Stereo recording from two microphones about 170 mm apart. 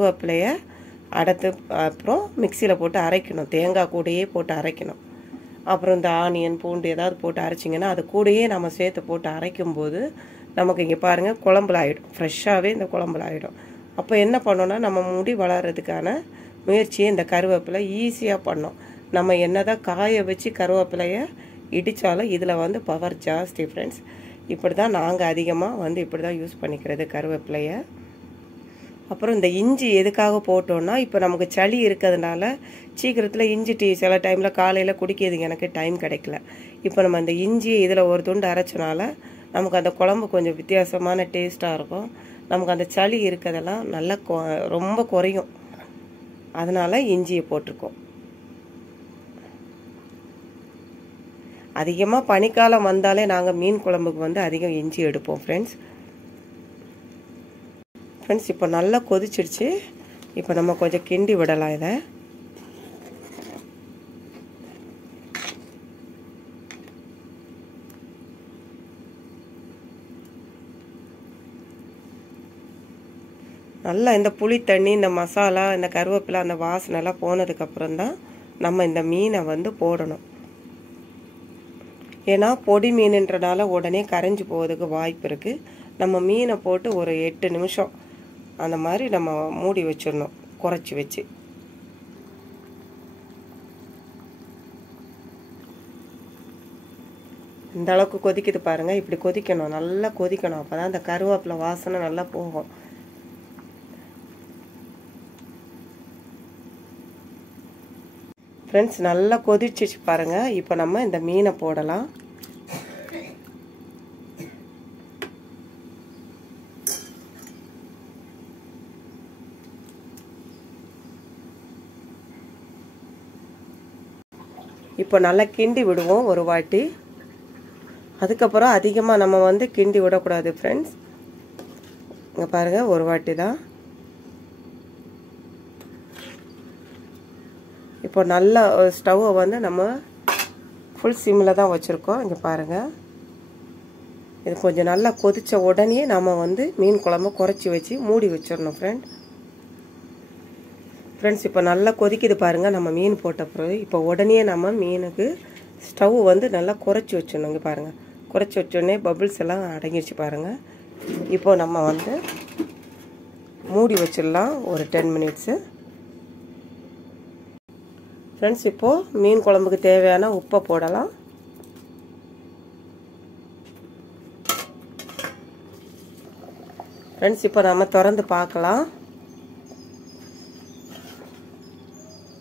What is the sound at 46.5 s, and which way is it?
Speech, 5° left (ahead or behind).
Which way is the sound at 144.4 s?
15° left (ahead or behind).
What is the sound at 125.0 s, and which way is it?
Speech, 15° left (ahead or behind).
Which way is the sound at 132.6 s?
20° left (ahead or behind).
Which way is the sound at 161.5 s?
Centre (ahead or behind).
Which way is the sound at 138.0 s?
15° left (ahead or behind).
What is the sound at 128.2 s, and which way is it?
Speech, 20° left (ahead or behind).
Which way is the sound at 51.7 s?
5° left (ahead or behind).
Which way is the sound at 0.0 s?
5° left (ahead or behind).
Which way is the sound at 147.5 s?
15° left (ahead or behind).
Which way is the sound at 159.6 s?
15° left (ahead or behind).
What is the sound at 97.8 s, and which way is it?
Speech, 5° left (ahead or behind).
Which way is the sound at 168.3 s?
25° left (ahead or behind).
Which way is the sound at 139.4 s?
15° left (ahead or behind).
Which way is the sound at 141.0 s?
20° left (ahead or behind).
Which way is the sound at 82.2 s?
Centre (ahead or behind).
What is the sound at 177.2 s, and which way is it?
Speech, 20° left (ahead or behind).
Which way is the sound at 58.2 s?
Centre (ahead or behind).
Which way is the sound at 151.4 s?
15° left (ahead or behind).